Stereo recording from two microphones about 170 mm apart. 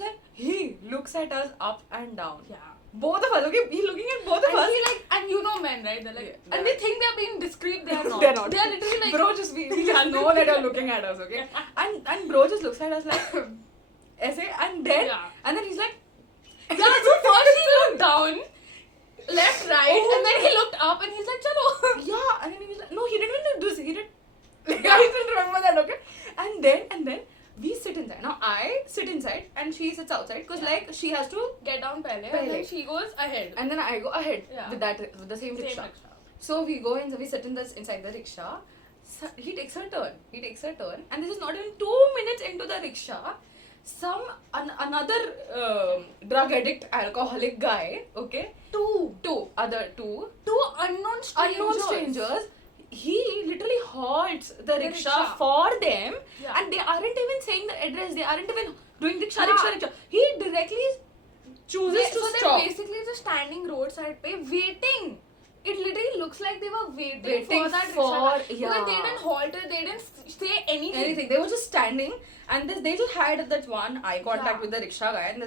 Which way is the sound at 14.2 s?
15° right (ahead or behind).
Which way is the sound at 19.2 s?
25° left (ahead or behind).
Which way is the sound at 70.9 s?
15° right (ahead or behind).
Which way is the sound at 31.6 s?
25° left (ahead or behind).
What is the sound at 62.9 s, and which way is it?
A woman's voice, 20° left (ahead or behind).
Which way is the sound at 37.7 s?
20° right (ahead or behind).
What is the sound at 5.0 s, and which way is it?
A woman's voice, 25° left (ahead or behind).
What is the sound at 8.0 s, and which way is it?
A woman's voice, 15° right (ahead or behind).